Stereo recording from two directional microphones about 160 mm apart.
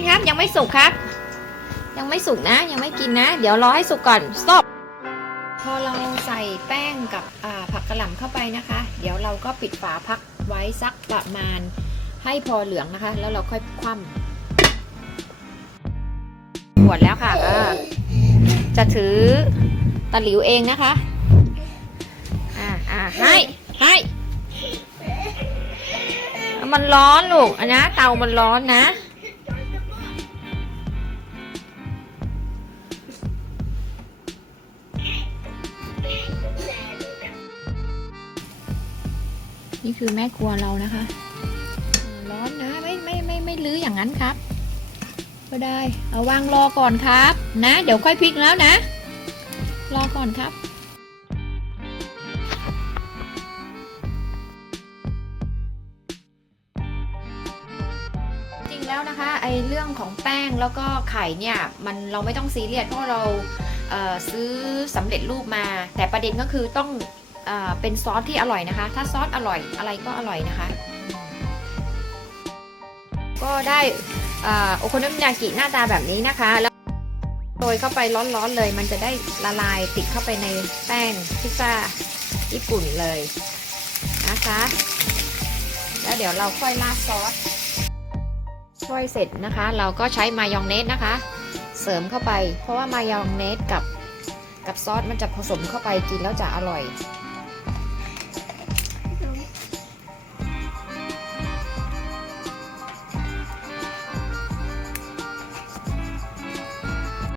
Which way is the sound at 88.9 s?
20° right (ahead or behind).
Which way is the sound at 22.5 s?
20° right (ahead or behind).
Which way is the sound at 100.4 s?
Centre (ahead or behind).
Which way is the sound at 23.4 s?
35° right (ahead or behind).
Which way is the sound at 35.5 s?
Centre (ahead or behind).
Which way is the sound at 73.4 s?
5° right (ahead or behind).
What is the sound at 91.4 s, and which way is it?
Music, centre (ahead or behind).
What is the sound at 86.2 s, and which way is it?
Speech, 5° right (ahead or behind).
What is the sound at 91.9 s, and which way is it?
Speech, 15° right (ahead or behind).